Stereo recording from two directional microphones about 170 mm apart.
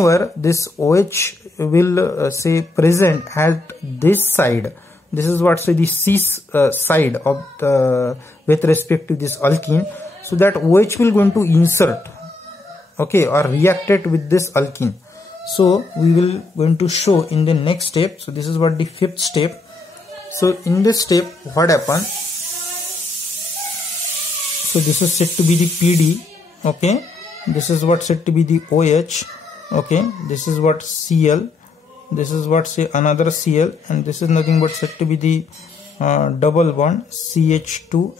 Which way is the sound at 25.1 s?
40° left (ahead or behind).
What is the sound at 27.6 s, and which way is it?
Speech, 45° left (ahead or behind).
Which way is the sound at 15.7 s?
40° left (ahead or behind).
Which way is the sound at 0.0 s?
20° left (ahead or behind).